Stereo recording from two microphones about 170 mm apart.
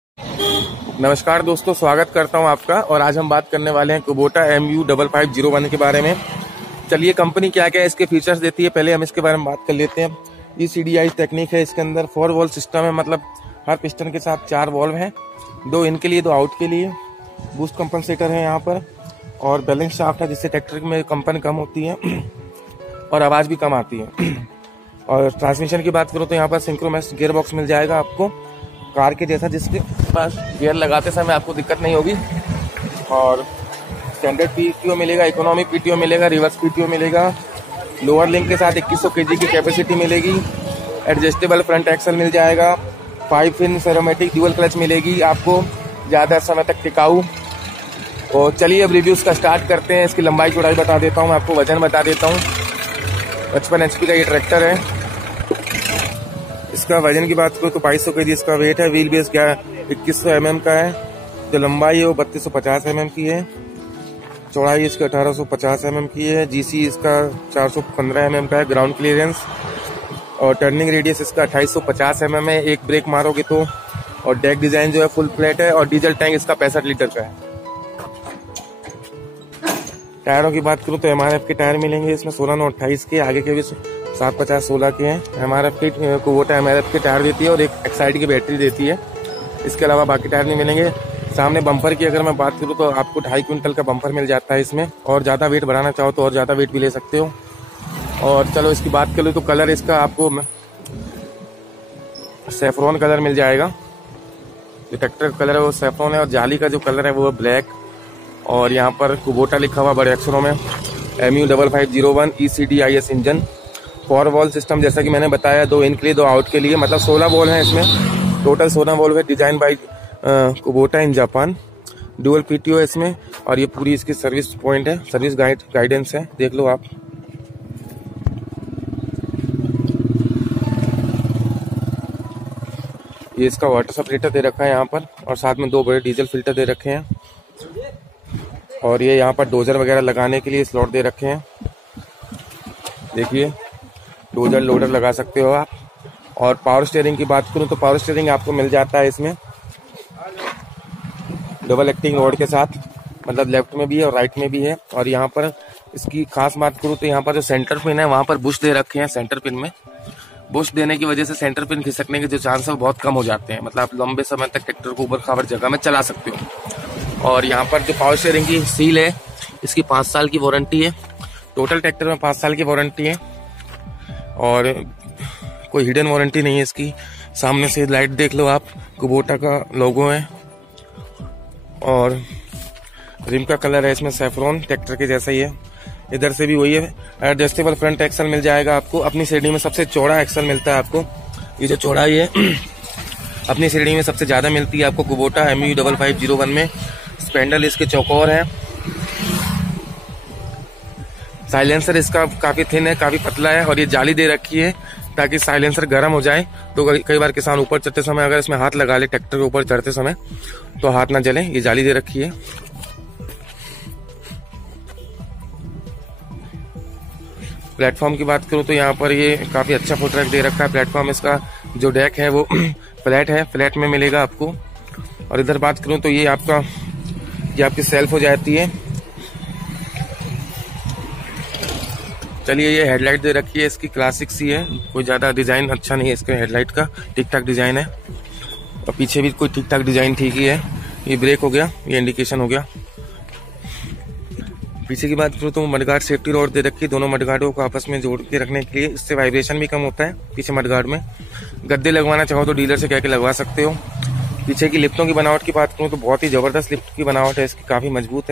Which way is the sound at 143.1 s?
5° right (ahead or behind).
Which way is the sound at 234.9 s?
5° right (ahead or behind).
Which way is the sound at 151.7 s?
10° right (ahead or behind).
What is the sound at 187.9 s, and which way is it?
Speech, 5° right (ahead or behind).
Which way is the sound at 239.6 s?
10° left (ahead or behind).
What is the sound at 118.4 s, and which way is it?
Speech, 15° right (ahead or behind).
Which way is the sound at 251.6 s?
5° right (ahead or behind).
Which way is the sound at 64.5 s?
15° right (ahead or behind).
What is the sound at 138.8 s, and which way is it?
Speech, 10° right (ahead or behind).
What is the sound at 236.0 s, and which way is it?
Speech, 5° left (ahead or behind).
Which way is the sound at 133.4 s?
10° right (ahead or behind).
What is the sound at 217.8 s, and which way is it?
Speech, centre (ahead or behind).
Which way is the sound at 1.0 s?
15° right (ahead or behind).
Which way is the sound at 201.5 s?
Centre (ahead or behind).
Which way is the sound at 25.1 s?
15° right (ahead or behind).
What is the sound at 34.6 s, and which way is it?
Speech, 10° right (ahead or behind).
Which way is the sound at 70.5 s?
15° right (ahead or behind).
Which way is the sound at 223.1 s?
5° right (ahead or behind).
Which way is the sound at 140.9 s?
10° right (ahead or behind).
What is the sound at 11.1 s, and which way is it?
Speech, 20° right (ahead or behind).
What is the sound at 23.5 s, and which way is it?
Speech, 10° right (ahead or behind).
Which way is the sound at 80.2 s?
15° right (ahead or behind).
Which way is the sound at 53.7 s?
15° right (ahead or behind).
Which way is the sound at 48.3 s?
20° right (ahead or behind).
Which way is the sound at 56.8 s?
15° right (ahead or behind).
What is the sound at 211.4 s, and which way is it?
Speech, centre (ahead or behind).